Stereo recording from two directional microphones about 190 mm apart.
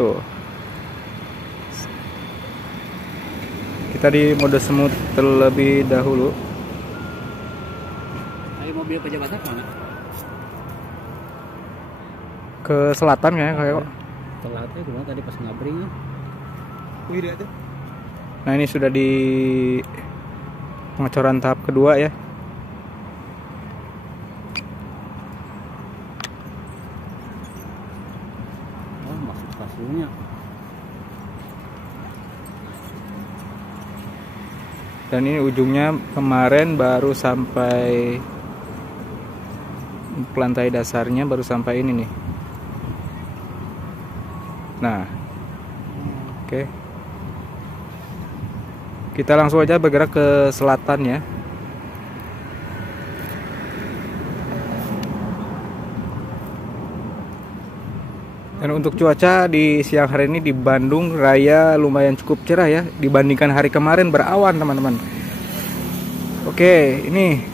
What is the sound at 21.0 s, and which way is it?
Speech, 5° left (ahead or behind).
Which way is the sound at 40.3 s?
Centre (ahead or behind).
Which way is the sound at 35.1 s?
Centre (ahead or behind).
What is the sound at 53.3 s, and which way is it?
Vehicle, 60° right (ahead or behind).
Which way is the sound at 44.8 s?
Centre (ahead or behind).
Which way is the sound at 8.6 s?
45° right (ahead or behind).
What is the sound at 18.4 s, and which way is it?
Speech, centre (ahead or behind).